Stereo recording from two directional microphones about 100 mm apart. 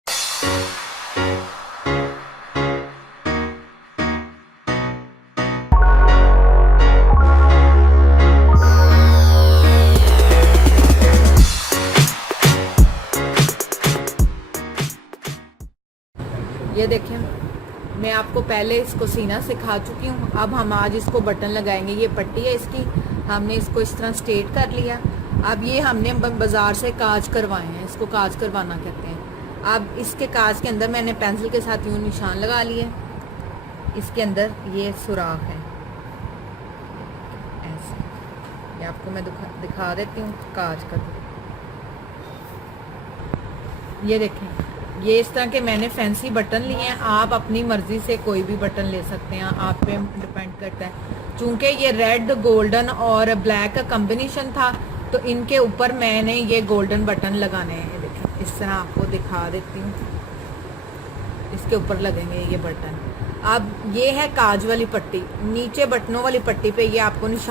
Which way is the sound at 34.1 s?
30° right (ahead or behind).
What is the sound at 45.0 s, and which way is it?
Speech, 15° right (ahead or behind).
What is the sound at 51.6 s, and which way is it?
Speech, 15° right (ahead or behind).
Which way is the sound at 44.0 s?
15° right (ahead or behind).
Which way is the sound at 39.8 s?
30° right (ahead or behind).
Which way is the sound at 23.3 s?
35° right (ahead or behind).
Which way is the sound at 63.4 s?
25° right (ahead or behind).